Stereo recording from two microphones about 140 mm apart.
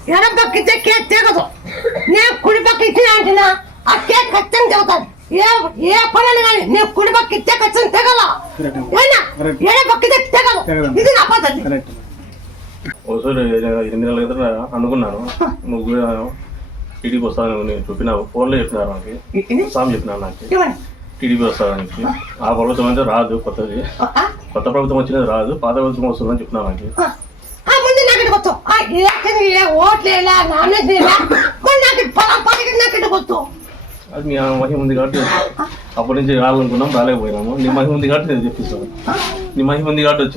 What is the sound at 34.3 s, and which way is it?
Speech, centre (ahead or behind).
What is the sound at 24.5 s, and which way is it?
Speech, 5° right (ahead or behind).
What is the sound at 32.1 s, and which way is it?
Speech, 25° right (ahead or behind).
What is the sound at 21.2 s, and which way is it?
Speech, 5° right (ahead or behind).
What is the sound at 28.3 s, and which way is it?
A child's voice, 35° right (ahead or behind).